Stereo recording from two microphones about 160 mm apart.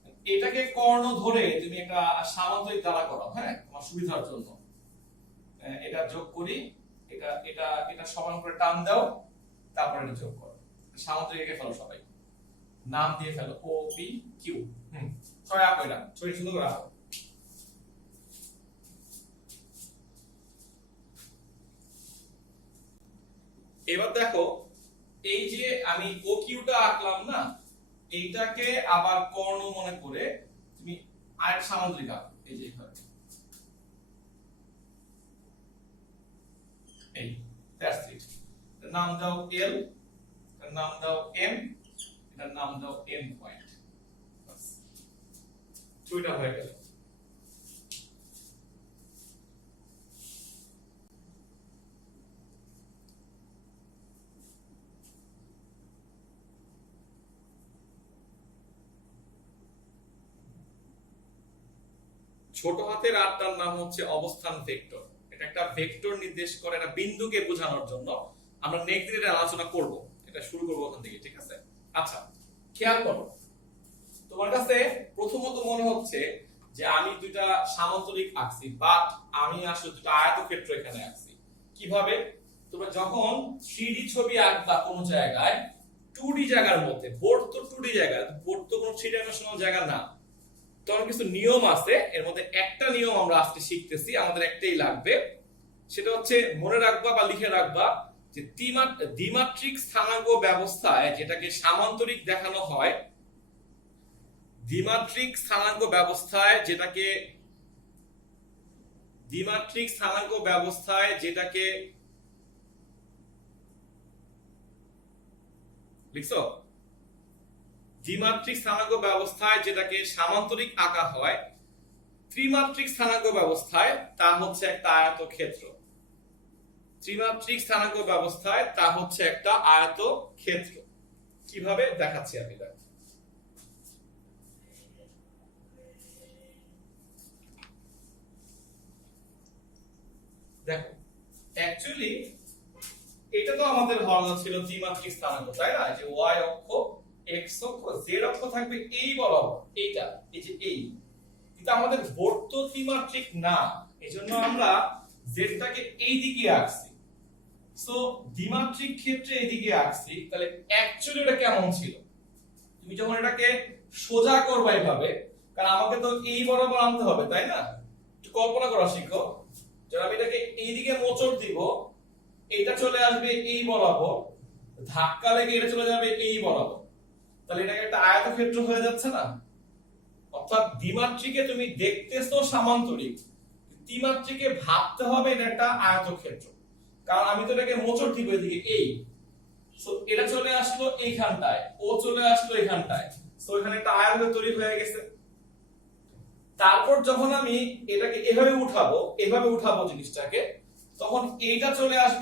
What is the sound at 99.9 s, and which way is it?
Speech, 80° left.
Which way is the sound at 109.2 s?
75° left (ahead or behind).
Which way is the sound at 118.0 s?
60° left (ahead or behind).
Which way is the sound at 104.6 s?
90° left.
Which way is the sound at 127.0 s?
85° left.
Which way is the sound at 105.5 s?
75° left (ahead or behind).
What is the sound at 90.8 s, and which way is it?
Speech, 70° left (ahead or behind).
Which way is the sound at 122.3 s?
70° left (ahead or behind).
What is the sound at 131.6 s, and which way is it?
A man's voice, 85° left.